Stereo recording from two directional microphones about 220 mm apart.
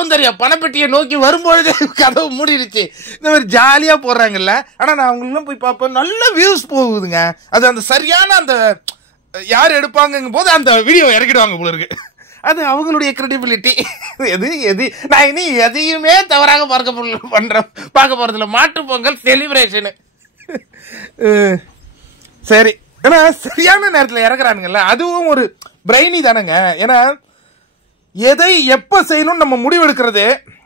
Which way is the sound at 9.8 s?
5° right (ahead or behind).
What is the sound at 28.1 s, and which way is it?
Speech, 15° left (ahead or behind).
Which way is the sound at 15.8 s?
15° left (ahead or behind).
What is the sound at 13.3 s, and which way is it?
Speech, 15° right (ahead or behind).